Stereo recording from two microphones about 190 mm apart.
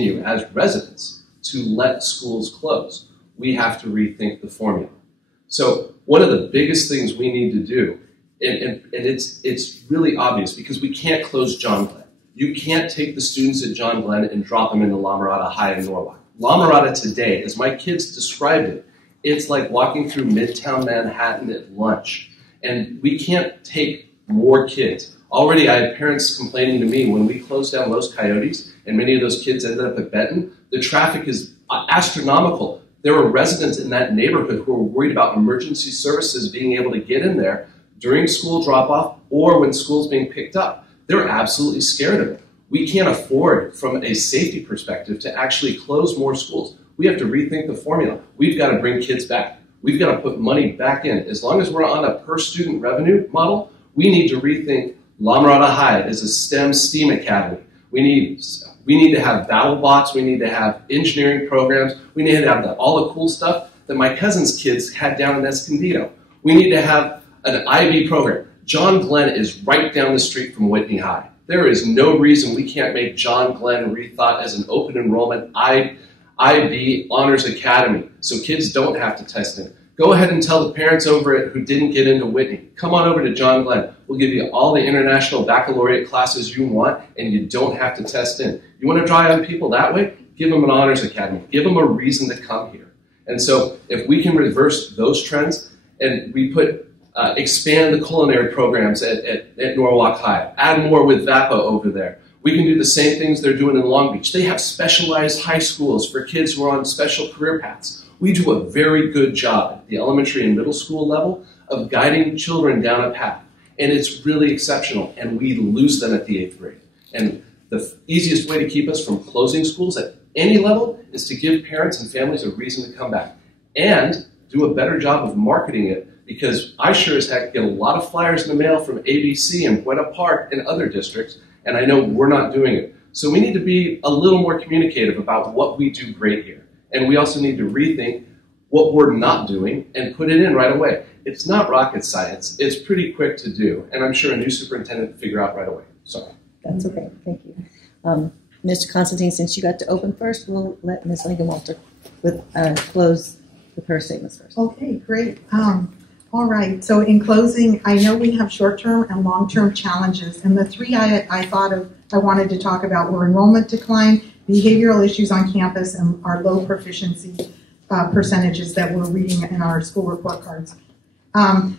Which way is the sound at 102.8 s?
15° right (ahead or behind).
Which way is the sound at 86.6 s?
5° right (ahead or behind).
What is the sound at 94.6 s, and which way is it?
Speech, 15° right (ahead or behind).